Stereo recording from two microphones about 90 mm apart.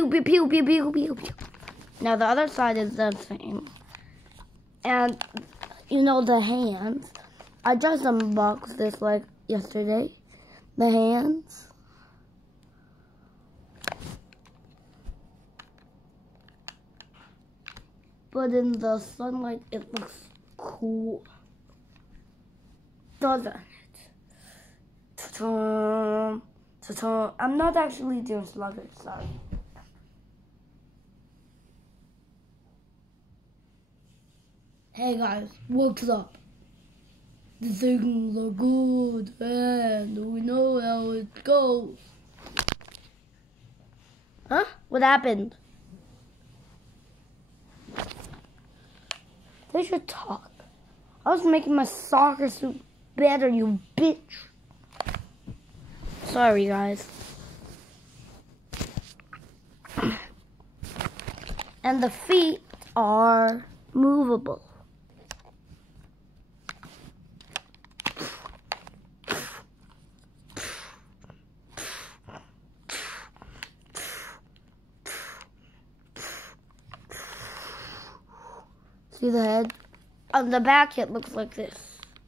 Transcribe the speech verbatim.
Pew, pew, pew, pew, pew, pew. Now the other side is the same. And, you know, the hands. I just unboxed this like yesterday. The hands. But in the sunlight, it looks cool. Doesn't it? Ta-ta, ta-ta. I'm not actually doing sluggish, sorry. Hey guys, what's up? The things are good and we know how it goes. Huh? What happened? They should talk. I was making my soccer suit better, you bitch. Sorry, guys. And the feet are movable. See the head? On the back, it looks like this.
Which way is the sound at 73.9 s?
35° right (ahead or behind).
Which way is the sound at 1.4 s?
5° left (ahead or behind).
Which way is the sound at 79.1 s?
40° right (ahead or behind).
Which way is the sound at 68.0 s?
25° right (ahead or behind).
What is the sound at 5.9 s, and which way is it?
A woman's voice, 65° right (ahead or behind).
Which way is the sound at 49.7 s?
20° right (ahead or behind).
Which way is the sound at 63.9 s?
15° right (ahead or behind).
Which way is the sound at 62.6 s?
15° right (ahead or behind).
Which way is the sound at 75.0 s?
25° right (ahead or behind).